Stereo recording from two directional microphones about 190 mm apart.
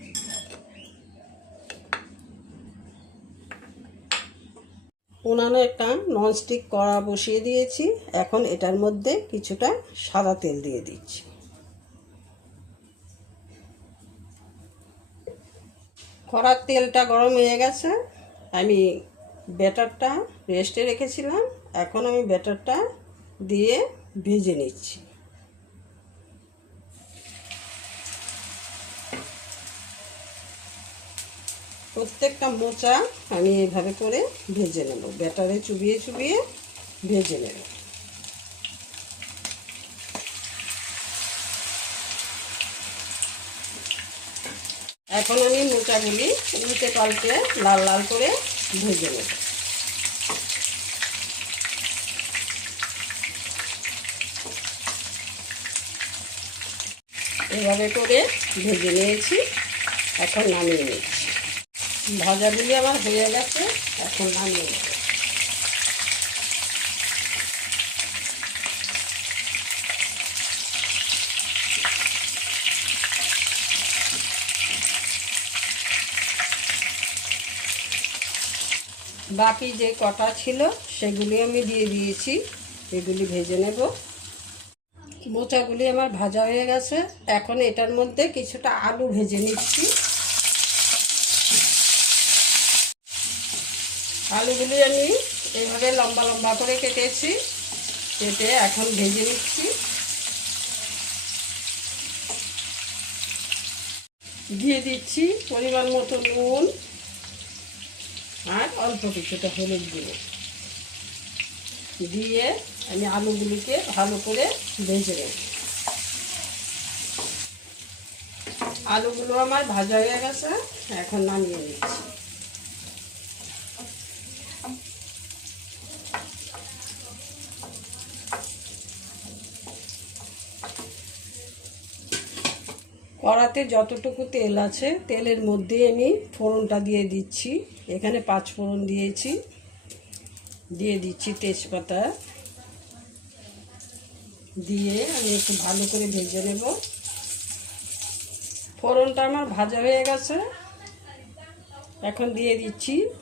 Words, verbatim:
উনানে একটা ননস্টিক কড়া বসিয়ে দিয়েছি। এখন এটার মধ্যে কিছুটা সাদা তেল দিয়ে দিচ্ছি। কড়ার তেলটা গরম হয়ে গেছে। আমি ব্যাটারটা রেস্টে রেখেছিলাম, এখন আমি ব্যাটারটা দিয়ে ভেজে নিচ্ছি। প্রত্যেকটা মোচা আমি এইভাবে করে ভেজে নেব, ব্যাটারে চুবিয়ে চুবিয়ে ভেজে নেব। এখন আমি মোচাগুলি উল্টে পাল্টে লাল লাল করে ভেজে নেব। এভাবে করে ভেজে নিয়েছি, এখন নামিয়ে নিচ্ছি। ভাজাগুলি আমার হয়ে গেছে, এখন নামিয়ে নেব। বাকি যে কটা ছিল সেগুলি আমি দিয়ে দিয়েছি, এগুলি ভেজে নেব। মোচাগুলি আমার ভাজা হয়ে গেছে, এখন এটার মধ্যে কিছুটা আলু ভেজে নিচ্ছি। আলুগুলি আমি এইভাবে লম্বা লম্বা করে কেটেছি, কেটে এখন ভেজে নিচ্ছি। দিয়ে দিচ্ছি পরিমাণ মতো নুন আর অল্প কিছুটা হলুদ গুঁড়ো দিয়ে আমি আলুগুলিকে ভালো করে ভেজে নেব। আলুগুলো আমার ভাজা হয়ে গেছে, এখন নামিয়ে নিচ্ছি। কড়াতে যতটুকু তেল আছে তেলের মধ্যে আমি ফোড়নটা দিয়ে দিচ্ছি। এখানে পাঁচ ফোড়ন দিয়েছি, দিয়ে দিচ্ছি তেজপাতা, দিয়ে আমি একটু ভালো করে ভেজে নেব। ফোড়নটা আমার ভাজা হয়ে গেছে, এখন দিয়ে দিচ্ছি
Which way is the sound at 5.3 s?
20° left (ahead or behind).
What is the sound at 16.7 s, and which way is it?
Speech, 40° left (ahead or behind).